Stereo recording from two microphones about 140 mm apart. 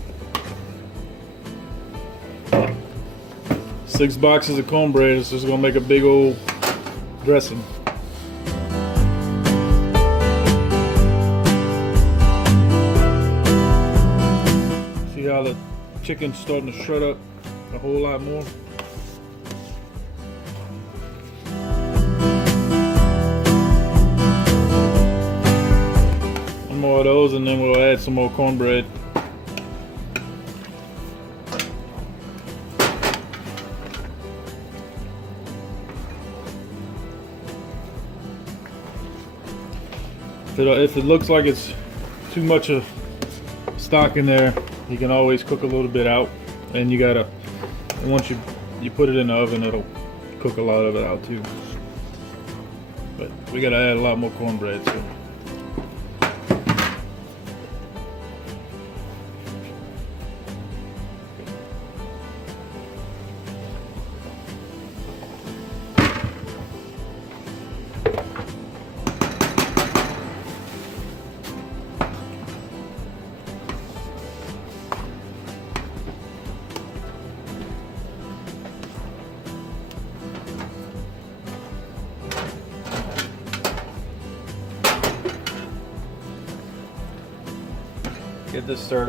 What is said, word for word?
Six boxes of cornbread. It's just gonna make a big old dressing. See how the chicken's starting to shred up a whole lot more? One more of those and then we'll add some more cornbread. If it, if it looks like it's too much of stock in there, you can always cook a little bit out, and you gotta, and once you you put it in the oven, it'll cook a lot of it out too. But we gotta add a lot more cornbread. So. Get this stirred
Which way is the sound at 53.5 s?
65° left (ahead or behind).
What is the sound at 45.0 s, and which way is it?
Speech, 55° left (ahead or behind).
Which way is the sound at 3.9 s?
60° left (ahead or behind).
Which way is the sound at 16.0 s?
60° left (ahead or behind).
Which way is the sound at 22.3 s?
5° right (ahead or behind).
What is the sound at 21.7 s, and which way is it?
Music, 5° right (ahead or behind).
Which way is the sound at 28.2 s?
60° left (ahead or behind).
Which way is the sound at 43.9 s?
60° left (ahead or behind).